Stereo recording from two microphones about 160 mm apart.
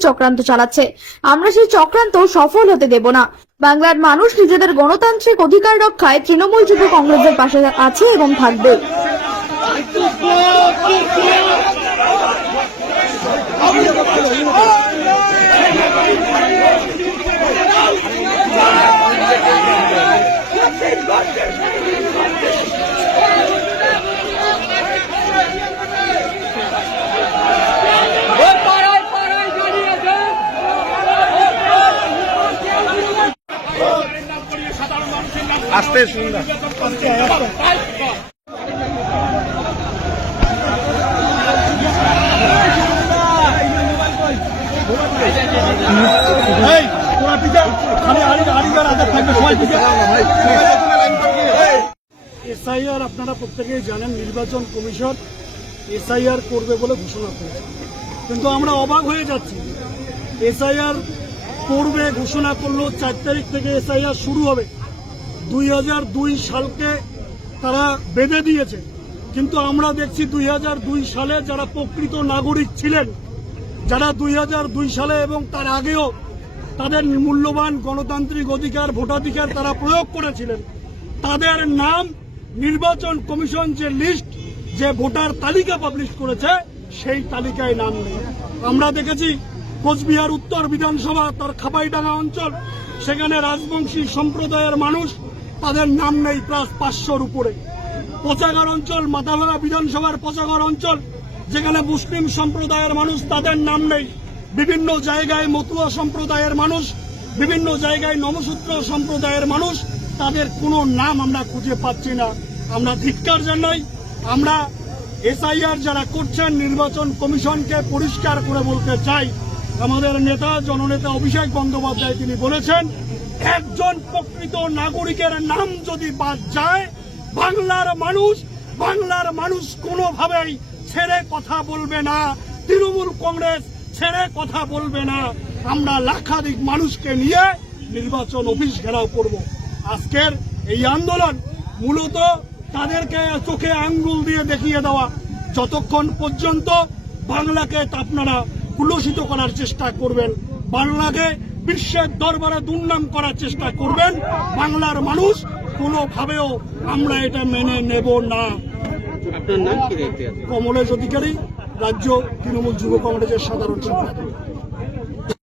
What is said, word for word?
চক্রান্ত চালাচ্ছে। আমরা সেই চক্রান্ত সফল হতে দেব না। বাংলার মানুষ নিজেদের গণতান্ত্রিক অধিকার রক্ষায় তৃণমূল যুব কংগ্রেসের পাশে আছে এবং থাকবে। আস্তে সুন্দর এসআইআর আপনারা প্রত্যেকেই জানেন, নির্বাচন কমিশন এসআইআর করবে বলে ঘোষণা করেছে, কিন্তু আমরা অবাক হয়ে যাচ্ছি। এসআইআর করবে ঘোষণা করলো, চার তারিখ থেকে এসআইআর শুরু হবে। দুই হাজার দুই সালকে তারা বেঁধে দিয়েছে, কিন্তু আমরা দেখছি দুই হাজার দুই সালে যারা প্রকৃত নাগরিক ছিলেন, যারা দুই হাজার দুই সালে এবং তার আগেও তাদের মূল্যবান গণতান্ত্রিক অধিকার ভোটাধিকার তারা প্রয়োগ করেছিলেন, তাদের নাম নির্বাচন কমিশন যে লিস্ট, যে ভোটার তালিকা পাবলিশ করেছে, সেই তালিকায় নাম নেই। আমরা দেখেছি কোচবিহার উত্তর বিধানসভা, তার খাপাইডাঙ্গা অঞ্চল, সেখানে রাজবংশী সম্প্রদায়ের মানুষ, তাদের নাম নেই প্রায় পাঁচশোর উপরে। পচাগড় অঞ্চল, মাথাভাঙা বিধানসভার পচাগড় অঞ্চল, যেখানে মুসলিম সম্প্রদায়ের মানুষ, তাদের নাম নেই। বিভিন্ন জায়গায় মতুয়া সম্প্রদায়ের মানুষ, বিভিন্ন জায়গায় নমশূদ্র সম্প্রদায়ের মানুষ, তাদের কোনো নাম আমরা খুঁজে পাচ্ছি না। আমরা ধিক্কার জানাই। আমরা এসআইআর যারা করছেন নির্বাচন কমিশনকে পরিষ্কার করে বলতে চাই, আমাদের নেতা জননেতা অভিষেক বন্দ্যোপাধ্যায় তিনি বলেছেন, একজন প্রকৃত নাগরিকের নাম যদি বাদ যায়, বাংলার মানুষ বাংলার মানুষ কোনোভাবেই ছেড়ে কথা বলবে না, তৃণমূল কংগ্রেস ছেড়ে কথা বলবে না। আমরা লাখাধিক মানুষকে নিয়ে নির্বাচন অফিস ঘেরাও করব। আজকের এই আন্দোলন মূলত তাদেরকে চোখে আঙ্গুল দিয়ে দেখিয়ে দেওয়া, যতক্ষণ পর্যন্ত বাংলাকে আপনারা কুলসিত করার চেষ্টা করবেন, বাংলাকে বিশ্বের দরবারে দুর্নাম করার চেষ্টা করবেন, বাংলার মানুষ কোনোভাবেও আমরা এটা মেনে নেব না। আপনার নাম কি? কমলেশ অধিকারী, রাজ্য তৃণমূল যুব কংগ্রেসের সাধারণ সম্পাদক।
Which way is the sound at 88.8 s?
40° left (ahead or behind).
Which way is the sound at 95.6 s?
35° left (ahead or behind).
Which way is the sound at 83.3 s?
35° left (ahead or behind).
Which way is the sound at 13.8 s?
35° left (ahead or behind).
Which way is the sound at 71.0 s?
40° left (ahead or behind).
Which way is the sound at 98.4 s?
40° left (ahead or behind).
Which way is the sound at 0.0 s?
25° right (ahead or behind).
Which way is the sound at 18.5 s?
25° left (ahead or behind).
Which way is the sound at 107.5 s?
40° left (ahead or behind).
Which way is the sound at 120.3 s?
Centre (ahead or behind).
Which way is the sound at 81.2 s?
40° left (ahead or behind).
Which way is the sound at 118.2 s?
Centre (ahead or behind).